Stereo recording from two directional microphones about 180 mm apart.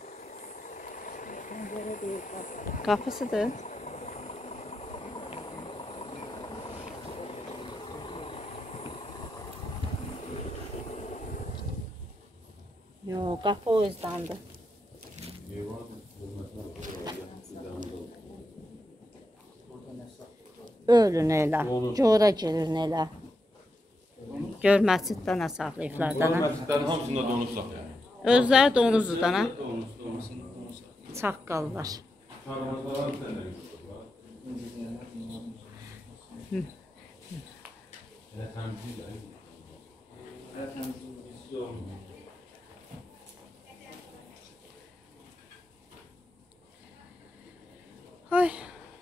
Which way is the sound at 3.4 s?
40° left (ahead or behind).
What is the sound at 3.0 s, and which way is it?
Speech, 50° left (ahead or behind).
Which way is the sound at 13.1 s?
25° right (ahead or behind).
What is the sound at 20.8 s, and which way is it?
A woman's voice, 20° right (ahead or behind).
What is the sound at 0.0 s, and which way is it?
Vehicle, 45° left (ahead or behind).